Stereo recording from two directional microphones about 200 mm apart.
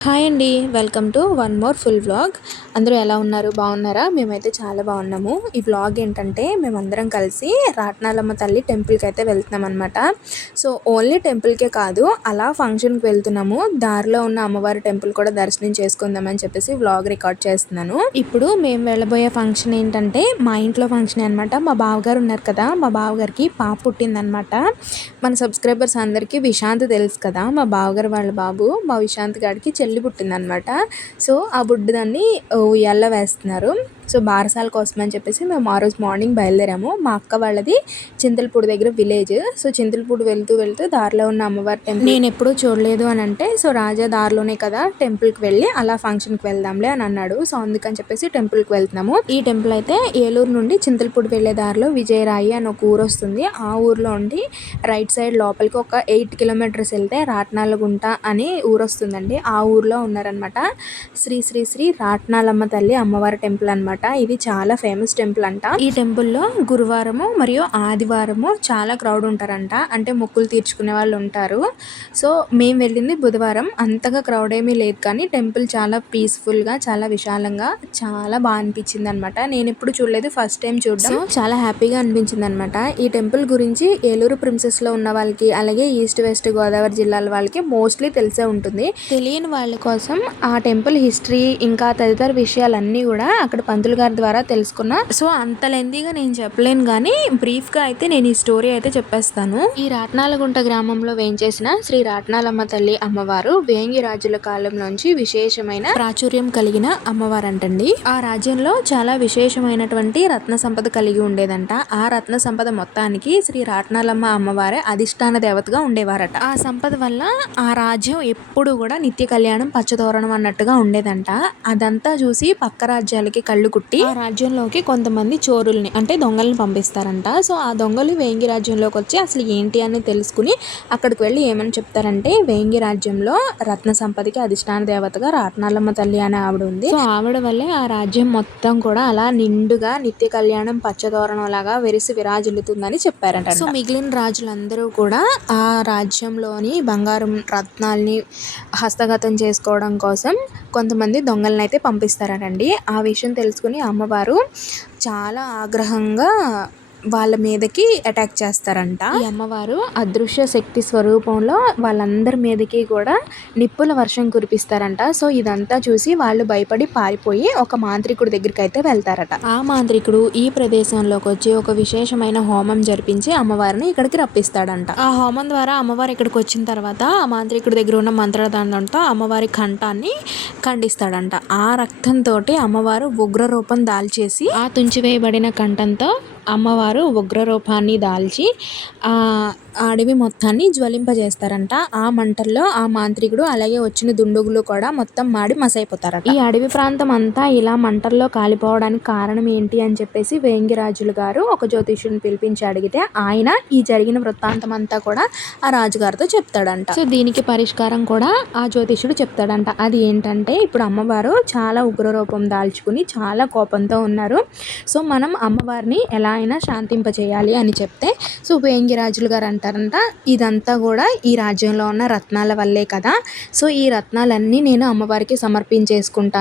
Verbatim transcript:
Hi అండి, welcome to one more full vlog. అందరూ ఎలా ఉన్నారు? బాగున్నారా? మేమైతే చాలా బాగున్నాము. ఈ వ్లాగ్ ఏంటంటే మేమందరం కలిసి రాట్నాలమ్మ తల్లి టెంపుల్కి అయితే వెళ్తున్నాం అనమాట. సో ఓన్లీ టెంపుల్కే కాదు, అలా ఫంక్షన్కి వెళ్తున్నాము. దారిలో ఉన్న అమ్మవారి టెంపుల్ కూడా దర్శనం చేసుకుందామని చెప్పేసి వ్లాగ్ రికార్డ్ చేస్తున్నాను. ఇప్పుడు మేము వెళ్ళబోయే ఫంక్షన్ ఏంటంటే మా ఇంట్లో ఫంక్షన్ అనమాట. మా బావగారు ఉన్నారు కదా, మా బావగారికి పాప పుట్టిందనమాట. మన సబ్స్క్రైబర్స్ అందరికీ విశాంత్ తెలుసు కదా, మా బావగారు వాళ్ళ బాబు. మా విశాంత్ గారికి చెల్లి పుట్టిందనమాట. సో ఆ బుడ్డదాన్ని ఉయ్యాల్లో వేస్తున్నారు. సో బారసాల కోసం అని చెప్పేసి మేము ఆ రోజు మార్నింగ్ బయలుదేరాము. మా అక్క వాళ్ళది చింతలపూడి దగ్గర విలేజ్. సో చింతలపూడి వెళ్తూ వెళ్తూ దారిలో ఉన్న అమ్మవారి టెంపుల్ నేను ఎప్పుడూ చూడలేదు అని అంటే, సో రాజా దారిలోనే కదా టెంపుల్కి వెళ్ళి అలా ఫంక్షన్కి వెళ్దాంలే అని అన్నాడు. సో అందుకని చెప్పేసి టెంపుల్కి వెళ్తున్నాము. ఈ టెంపుల్ అయితే ఏలూరు నుండి చింతలపూడి వెళ్ళే దారిలో విజయరాయి అని ఒక ఊరు వస్తుంది. ఆ ఊర్లో ఉండి రైట్ సైడ్ లోపలికి ఒక ఎయిట్ కిలోమీటర్స్ వెళ్తే రాట్నాలగుంట అని ఊరు వస్తుందండి. ఆ ఊర్లో ఉన్నారనమాట శ్రీ శ్రీ శ్రీ రాట్నాలమ్మ తల్లి అమ్మవారి టెంపుల్ అనమాట. ఇది చాలా ఫేమస్ టెంపుల్ అంట. ఈ టెంపుల్లో గురువారము మరియు ఆదివారము చాలా క్రౌడ్ ఉంటారంట, అంటే మొక్కులు తీర్చుకునే వాళ్ళు ఉంటారు. సో మేము వెళ్ళింది బుధవారం, అంతగా క్రౌడ్ ఏమీ లేదు, కానీ టెంపుల్ చాలా పీస్ఫుల్గా చాలా విశాలంగా చాలా బాగా అనిపించింది అనమాట. నేను ఎప్పుడు చూడలేదు, ఫస్ట్ టైం చూడడం చాలా హ్యాపీగా అనిపించింది అనమాట. ఈ టెంపుల్ గురించి ఏలూరు ప్రిన్సెస్ లో ఉన్న వాళ్ళకి, అలాగే ఈస్ట్ వెస్ట్ గోదావరి జిల్లాల వాళ్ళకి మోస్ట్లీ తెలిసే ఉంటుంది. తెలియని వాళ్ళ కోసం ఆ టెంపుల్ హిస్టరీ ఇంకా తదితర విషయాలన్నీ కూడా అక్కడ పంతులు గారి ద్వారా తెలుసుకున్నా. సో అంత లెందీగా నేను చెప్పలేను, కానీ బ్రీఫ్ గా అయితే నేను ఈ స్టోరీ అయితే చెప్పేస్తాను. ఈ రాట్నాలగుంట గ్రామంలో వేయించేసిన శ్రీ రాట్నాలమ్మ తల్లి అమ్మవారు వేంగి రాజుల కాలంలోంచి విశేషమైన ప్రాచుర్యం కలిగిన అమ్మవారు అంటండి. ఆ రాజ్యంలో చాలా విశేషమైనటువంటి రత్న సంపద కలిగి ఉండేదంట. ఆ రత్న సంపద మొత్తానికి శ్రీ రాట్నాలమ్మ అమ్మవారే అధిష్టాన దేవతగా ఉండేవారట. ఆ సంపద వల్ల ఆ రాజ్యం ఎప్పుడు కూడా నిత్య కళ్యాణం పచ్చతోరణం అన్నట్టుగా ఉండేదంట. అదంతా చూసి పక్క రాజ్యాలకి కళ్ళు కుట్టి ఆ రాజ్యంలోకి కొంతమంది చోరుల్ని అంటే దొంగల్ని పంపిస్తారంట. సో ఆ దొంగలు వేంగి రాజ్యంలోకి వచ్చి అసలు ఏంటి అని తెలుసుకుని అక్కడికి వెళ్ళి ఏమని చెప్తారంటే, వేంగి రాజ్యంలో రత్న సంపదకి అధిష్టాన దేవతగా రాట్నాలమ్మ తల్లి అనే ఆవిడ ఉంది. సో ఆవిడ వల్లే ఆ రాజ్యం మొత్తం కూడా అలా నిండుగా నిత్య కళ్యాణం పచ్చతోరణం లాగా వెరిసి విరాజిల్లుతుందని చెప్పారంట. సో మిగిలిన రాజులందరూ కూడా ఆ రాజ్యంలోని బంగారం రత్నాల్ని హస్తగతం చేసుకోవడం కోసం కొంతమంది దొంగలను అయితే పంపిస్తారటండి. ఆ విషయం తెలుసుకుని అమ్మవారు చాలా ఆగ్రహంగా వాళ్ళ మీదకి అటాక్ చేస్తారంట. ఈ అమ్మవారు అదృశ్య శక్తి స్వరూపంలో వాళ్ళందరి మీదకి కూడా నిప్పుల వర్షం కురిపిస్తారంట. సో ఇదంతా చూసి వాళ్ళు భయపడి పారిపోయి ఒక మాంత్రికుడి దగ్గరికి అయితే వెళ్తారట. ఆ మాంత్రికుడు ఈ ప్రదేశంలోకి వచ్చి ఒక విశేషమైన హోమం జరిపించి అమ్మవారిని ఇక్కడికి రప్పిస్తాడంట. ఆ హోమం ద్వారా అమ్మవారు ఇక్కడికి వచ్చిన తర్వాత ఆ మాంత్రికుడి దగ్గర ఉన్న మంత్రదండంతో అమ్మవారి కంఠాన్ని ఖండిస్తాడంట. ఆ రక్తంతో అమ్మవారు ఉగ్ర రూపం దాల్చేసి ఆ తుంచివేయబడిన కంఠంతో అమ్మవారు ఉగ్రరూపాన్ని దాల్చి ఆ అడవి మొత్తాన్ని జ్వలింపజేస్తారంట. ఆ మంటల్లో ఆ మాంత్రికుడు అలాగే వచ్చిన దుండుగులు కూడా మొత్తం మాడి మసైపోతారట. ఈ అడవి ప్రాంతం అంతా ఇలా మంటల్లో కాలిపోవడానికి కారణం ఏంటి అని చెప్పేసి వేంగిరాజులు గారు ఒక జ్యోతిష్యుని పిలిపించి అడిగితే ఆయన ఈ జరిగిన వృత్తాంతం అంతా కూడా ఆ రాజుగారితో చెప్తాడంట. సో దీనికి పరిష్కారం కూడా ఆ జ్యోతిష్యుడు చెప్తాడంట. అది ఏంటంటే, ఇప్పుడు అమ్మవారు చాలా ఉగ్రరూపం దాల్చుకుని చాలా కోపంతో ఉన్నారు. సో మనం అమ్మవారిని ఎలా అయినా శాంతింపచేయాలి అని చెప్తే, సో వేంగిరాజులు గారు అంటారంట, ఇదంతా కూడా ఈ రాజ్యంలో ఉన్న రత్నాల వల్లే కదా. సో ఈ రత్నాలన్నీ నేను అమ్మవారికి సమర్పించేసుకుంటాను.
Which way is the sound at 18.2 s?
30° left (ahead or behind).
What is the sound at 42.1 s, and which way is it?
A woman's voice, 25° left (ahead or behind).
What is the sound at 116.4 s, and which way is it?
A woman's voice, 50° left (ahead or behind).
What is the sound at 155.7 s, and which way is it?
A woman's voice, 10° left (ahead or behind).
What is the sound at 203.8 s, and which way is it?
A woman's voice, 10° left (ahead or behind).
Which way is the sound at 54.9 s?
5° right (ahead or behind).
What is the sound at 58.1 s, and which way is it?
A woman's voice, 5° right (ahead or behind).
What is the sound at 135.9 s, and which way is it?
A woman's voice, 15° left (ahead or behind).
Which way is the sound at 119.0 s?
35° left (ahead or behind).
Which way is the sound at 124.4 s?
30° left (ahead or behind).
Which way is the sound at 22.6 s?
20° left (ahead or behind).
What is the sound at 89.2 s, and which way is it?
A woman's voice, 25° left (ahead or behind).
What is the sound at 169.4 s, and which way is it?
Speech, 35° left (ahead or behind).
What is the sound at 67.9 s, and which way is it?
A woman's voice, 25° left (ahead or behind).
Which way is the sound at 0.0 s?
30° left (ahead or behind).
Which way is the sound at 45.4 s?
15° left (ahead or behind).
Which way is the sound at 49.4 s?
20° left (ahead or behind).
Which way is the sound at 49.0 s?
Centre (ahead or behind).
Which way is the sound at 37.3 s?
10° left (ahead or behind).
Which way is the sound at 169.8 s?
25° left (ahead or behind).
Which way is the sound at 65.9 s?
25° left (ahead or behind).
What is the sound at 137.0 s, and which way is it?
A woman's voice, 25° left (ahead or behind).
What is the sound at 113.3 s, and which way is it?
Speech, 25° left (ahead or behind).